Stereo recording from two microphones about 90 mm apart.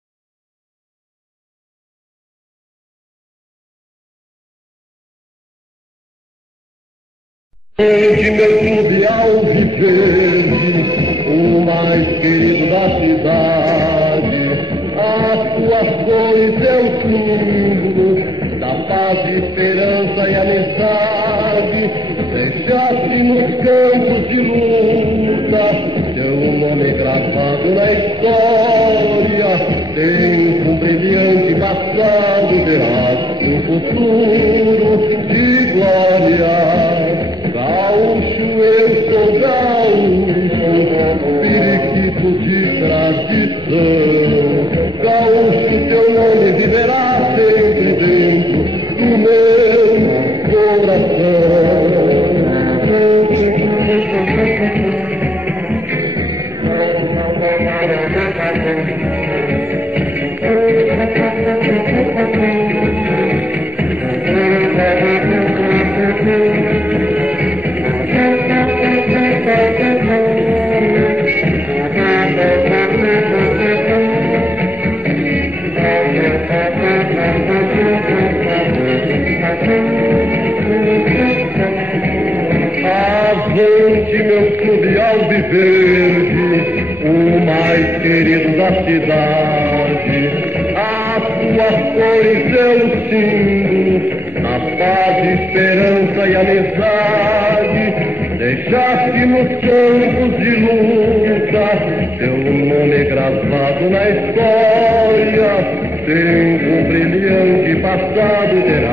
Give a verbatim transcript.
De meu fluvial viver, o mais querido da cidade, as suas cores eu sinto, da paz, esperança e amizade, deixaste nos campos de luta, seu nome gravado na história, tem um brilhante passado, verás um futuro de glória. Gaúcho, eu sou gaúcho, periquito de tradição. Gaúcho, teu nome viverá sempre dentro do meu coração. Avante, meu fluvial de verde, o mais querido da cidade, as suas cores eu sinto, a paz, esperança e amizade, deixaste nos campos de luta, teu nome gravado na história, tem um brilhante passado, terá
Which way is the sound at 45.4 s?
60° right (ahead or behind).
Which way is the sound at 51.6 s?
40° right (ahead or behind).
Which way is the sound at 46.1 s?
40° right (ahead or behind).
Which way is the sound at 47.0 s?
65° right (ahead or behind).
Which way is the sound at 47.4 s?
45° right (ahead or behind).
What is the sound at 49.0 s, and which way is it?
Music, 60° right (ahead or behind).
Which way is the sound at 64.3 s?
10° right (ahead or behind).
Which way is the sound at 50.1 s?
50° right (ahead or behind).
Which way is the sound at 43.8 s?
60° right (ahead or behind).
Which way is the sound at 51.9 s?
60° right (ahead or behind).